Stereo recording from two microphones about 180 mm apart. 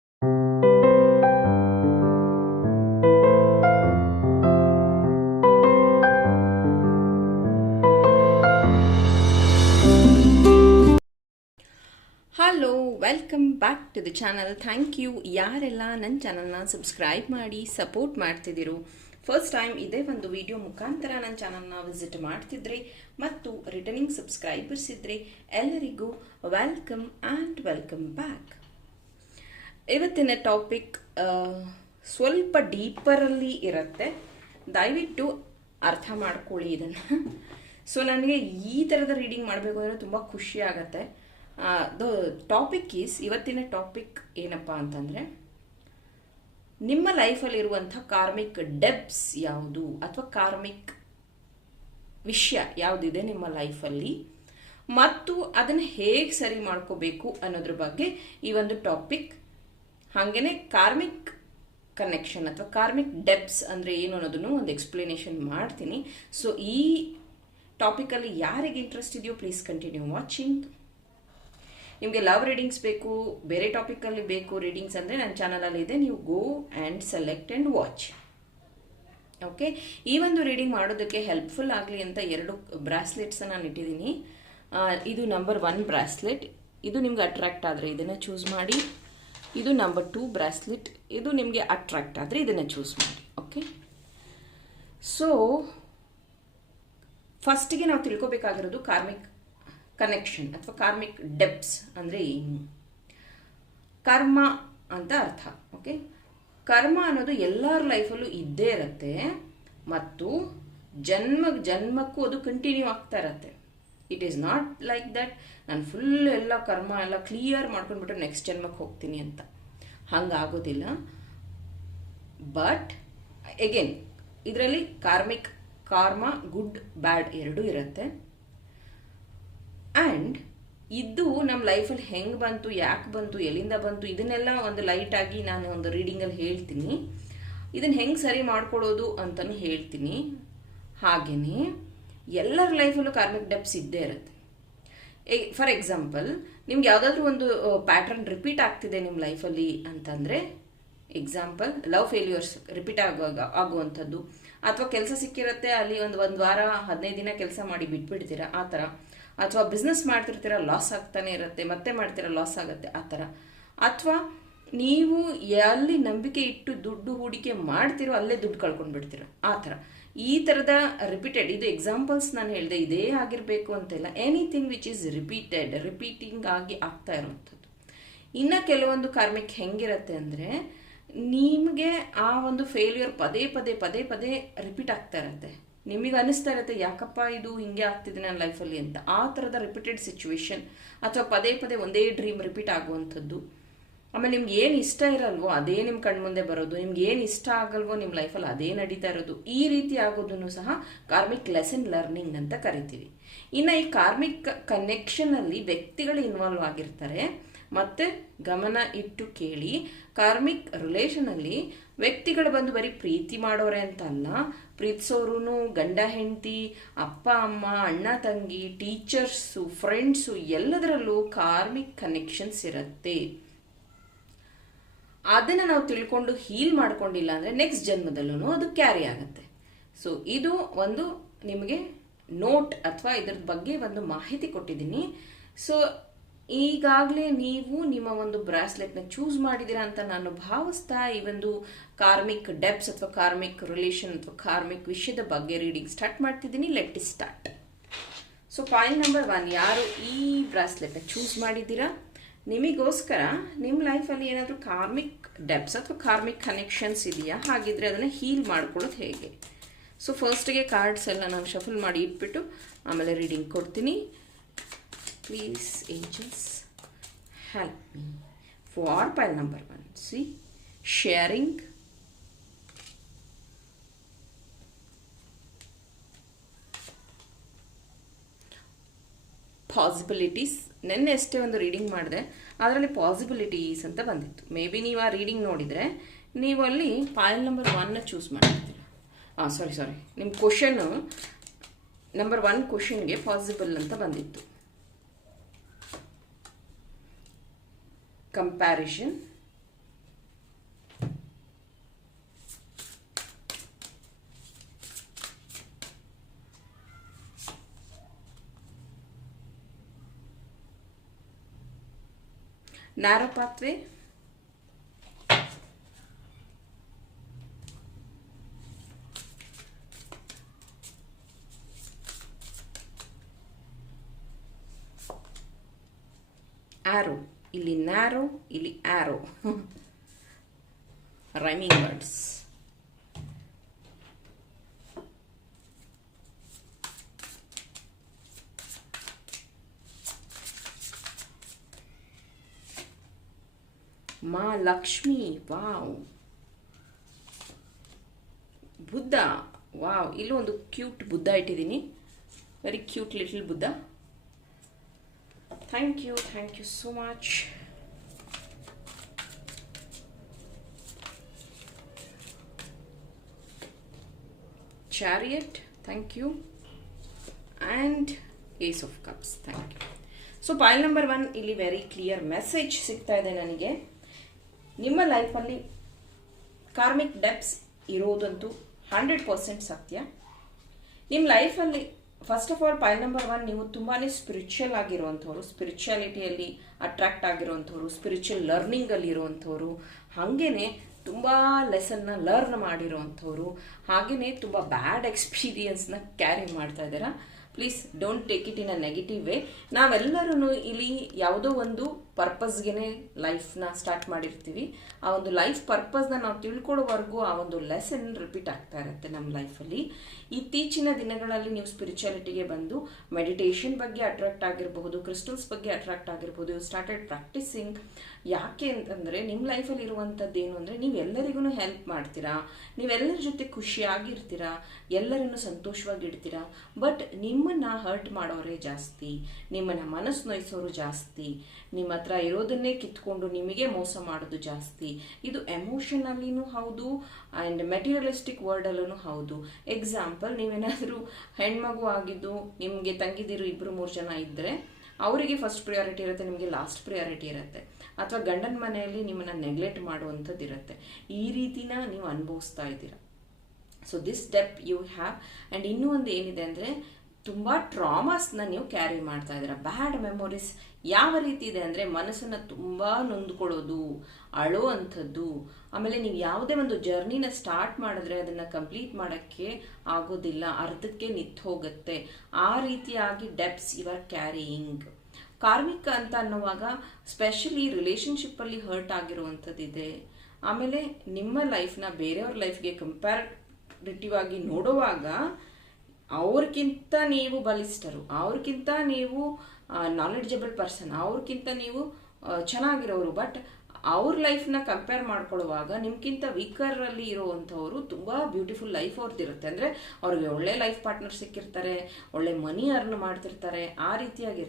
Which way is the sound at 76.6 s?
45° right (ahead or behind).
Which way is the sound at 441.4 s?
30° right (ahead or behind).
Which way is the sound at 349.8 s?
50° right (ahead or behind).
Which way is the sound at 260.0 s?
55° right (ahead or behind).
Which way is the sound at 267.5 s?
65° right (ahead or behind).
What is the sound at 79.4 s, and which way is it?
A woman's voice, 45° right (ahead or behind).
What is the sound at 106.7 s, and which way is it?
A woman's voice, 50° right (ahead or behind).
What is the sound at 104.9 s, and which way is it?
A woman's voice, 50° right (ahead or behind).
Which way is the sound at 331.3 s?
40° right (ahead or behind).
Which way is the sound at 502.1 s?
30° right (ahead or behind).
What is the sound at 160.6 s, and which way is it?
A woman's voice, 50° right (ahead or behind).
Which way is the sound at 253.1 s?
55° right (ahead or behind).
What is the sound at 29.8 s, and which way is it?
Speech, 50° right (ahead or behind).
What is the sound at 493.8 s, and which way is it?
Speech, 30° right (ahead or behind).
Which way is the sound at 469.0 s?
30° right (ahead or behind).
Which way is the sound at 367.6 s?
45° right (ahead or behind).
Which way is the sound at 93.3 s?
30° right (ahead or behind).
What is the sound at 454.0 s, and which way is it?
Speech, 30° right (ahead or behind).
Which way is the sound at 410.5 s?
30° right (ahead or behind).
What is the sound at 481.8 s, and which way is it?
Speech, 30° right (ahead or behind).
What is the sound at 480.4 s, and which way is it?
A woman's voice, 30° right (ahead or behind).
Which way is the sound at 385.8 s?
25° right (ahead or behind).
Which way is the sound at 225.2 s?
50° right (ahead or behind).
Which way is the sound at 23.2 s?
45° right (ahead or behind).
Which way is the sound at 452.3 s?
30° right (ahead or behind).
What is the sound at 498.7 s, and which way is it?
Speech, 30° right (ahead or behind).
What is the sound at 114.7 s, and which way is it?
A woman's voice, 50° right (ahead or behind).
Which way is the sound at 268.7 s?
60° right (ahead or behind).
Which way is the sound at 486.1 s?
30° right (ahead or behind).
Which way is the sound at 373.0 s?
25° right (ahead or behind).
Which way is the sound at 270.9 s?
50° right (ahead or behind).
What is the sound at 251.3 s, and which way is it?
Speech, 45° right (ahead or behind).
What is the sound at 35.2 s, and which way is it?
Speech, 50° right (ahead or behind).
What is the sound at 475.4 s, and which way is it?
A woman's voice, 30° right (ahead or behind).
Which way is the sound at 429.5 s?
30° right (ahead or behind).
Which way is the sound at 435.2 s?
30° right (ahead or behind).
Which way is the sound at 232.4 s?
55° right (ahead or behind).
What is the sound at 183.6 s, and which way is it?
Speech, 50° right (ahead or behind).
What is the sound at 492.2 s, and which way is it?
Speech, 30° right (ahead or behind).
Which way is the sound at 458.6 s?
30° right (ahead or behind).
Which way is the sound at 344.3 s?
55° right (ahead or behind).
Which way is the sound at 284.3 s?
60° right (ahead or behind).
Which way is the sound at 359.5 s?
25° right (ahead or behind).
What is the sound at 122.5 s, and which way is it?
A woman's voice, 45° right (ahead or behind).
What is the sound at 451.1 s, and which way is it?
Speech, 30° right (ahead or behind).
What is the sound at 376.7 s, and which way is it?
A woman's voice, 30° right (ahead or behind).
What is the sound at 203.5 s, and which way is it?
Speech, 50° right (ahead or behind).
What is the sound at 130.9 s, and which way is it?
A woman's voice, 50° right (ahead or behind).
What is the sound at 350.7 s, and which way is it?
Speech, 70° right (ahead or behind).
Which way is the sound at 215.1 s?
50° right (ahead or behind).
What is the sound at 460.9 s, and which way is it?
A woman's voice, 30° right (ahead or behind).